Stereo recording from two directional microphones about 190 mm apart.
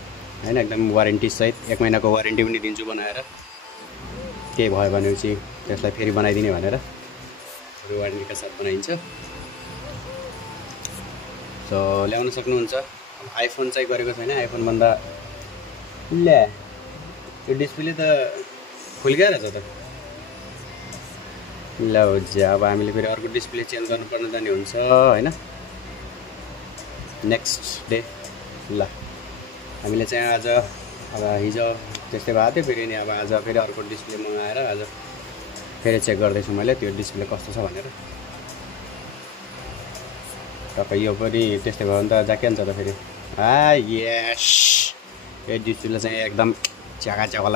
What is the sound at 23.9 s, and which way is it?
Speech, 55° left (ahead or behind).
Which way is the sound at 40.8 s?
45° left (ahead or behind).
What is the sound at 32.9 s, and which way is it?
Speech, 50° left (ahead or behind).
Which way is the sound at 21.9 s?
50° left (ahead or behind).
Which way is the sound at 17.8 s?
50° left (ahead or behind).